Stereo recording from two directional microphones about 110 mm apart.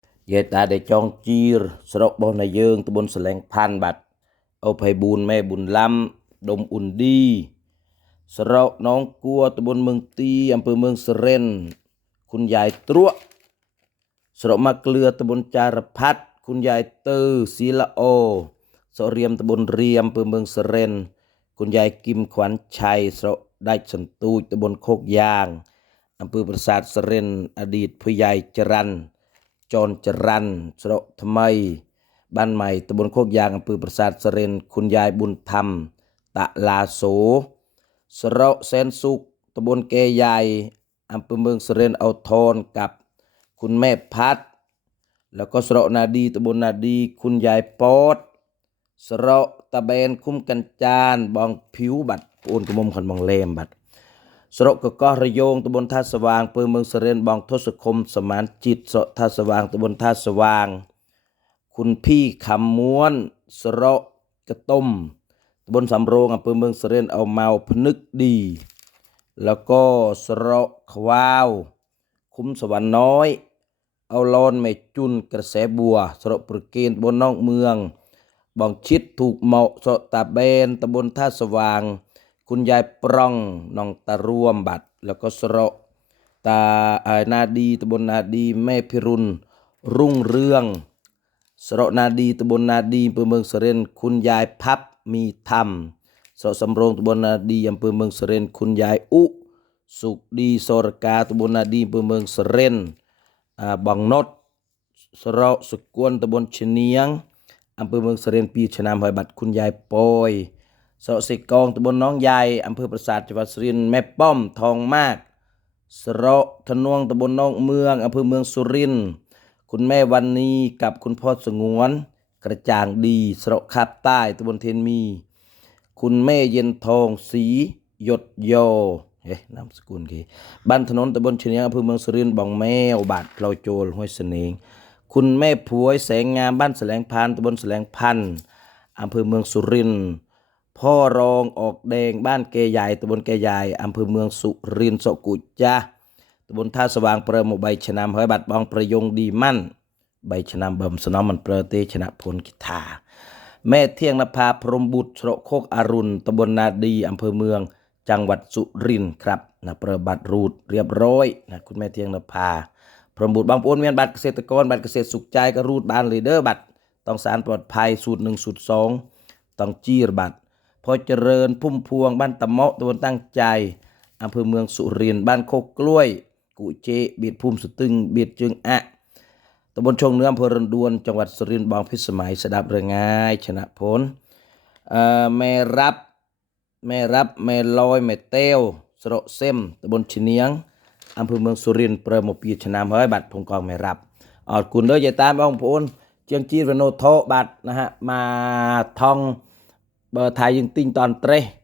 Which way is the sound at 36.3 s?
35° left (ahead or behind).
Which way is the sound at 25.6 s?
55° left (ahead or behind).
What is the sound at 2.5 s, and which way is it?
Speech, 90° right.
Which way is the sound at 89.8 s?
45° left (ahead or behind).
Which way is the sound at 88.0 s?
30° left (ahead or behind).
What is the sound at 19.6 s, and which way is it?
Speech, 30° left (ahead or behind).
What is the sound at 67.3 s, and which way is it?
Speech, 35° left (ahead or behind).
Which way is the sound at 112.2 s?
10° left (ahead or behind).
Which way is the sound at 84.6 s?
50° left (ahead or behind).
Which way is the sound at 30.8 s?
30° left (ahead or behind).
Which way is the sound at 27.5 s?
65° left (ahead or behind).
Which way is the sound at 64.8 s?
15° left (ahead or behind).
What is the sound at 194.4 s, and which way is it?
A man's voice, centre (ahead or behind).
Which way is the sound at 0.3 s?
10° right (ahead or behind).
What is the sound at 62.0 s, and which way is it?
Speech, 30° left (ahead or behind).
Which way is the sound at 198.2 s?
10° right (ahead or behind).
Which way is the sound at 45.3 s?
45° left (ahead or behind).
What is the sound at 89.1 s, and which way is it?
Speech, 10° left (ahead or behind).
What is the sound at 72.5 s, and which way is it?
Speech, 10° left (ahead or behind).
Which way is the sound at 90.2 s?
30° left (ahead or behind).